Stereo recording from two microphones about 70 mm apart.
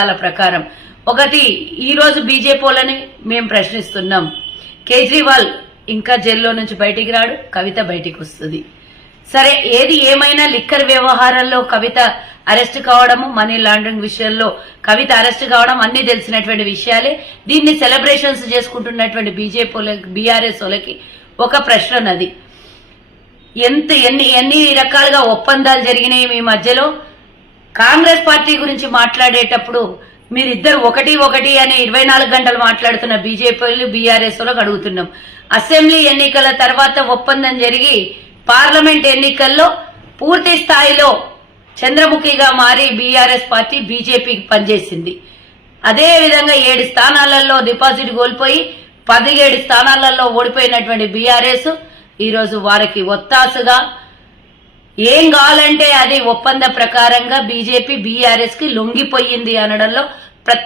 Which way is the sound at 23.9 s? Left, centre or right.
Left.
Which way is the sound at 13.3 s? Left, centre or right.
Left.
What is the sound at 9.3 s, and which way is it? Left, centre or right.
A man's voice, left.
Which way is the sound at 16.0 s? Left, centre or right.
Left.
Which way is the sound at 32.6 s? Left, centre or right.
Left.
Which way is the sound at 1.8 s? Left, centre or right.
Left.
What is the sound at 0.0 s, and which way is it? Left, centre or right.
A man's voice, right.